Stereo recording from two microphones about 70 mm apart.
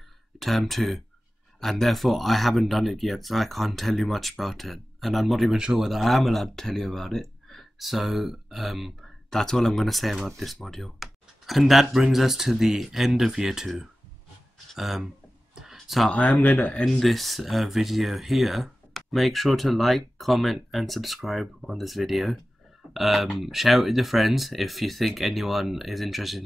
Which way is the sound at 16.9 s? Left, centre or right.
Centre.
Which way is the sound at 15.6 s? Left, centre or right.
Centre.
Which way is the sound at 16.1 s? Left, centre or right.
Centre.